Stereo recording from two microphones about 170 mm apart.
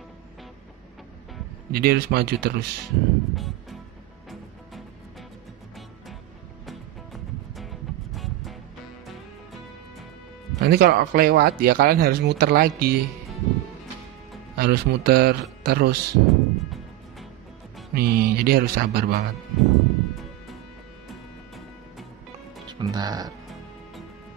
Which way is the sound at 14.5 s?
65° right (ahead or behind).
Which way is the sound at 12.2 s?
70° right (ahead or behind).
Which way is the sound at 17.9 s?
60° right (ahead or behind).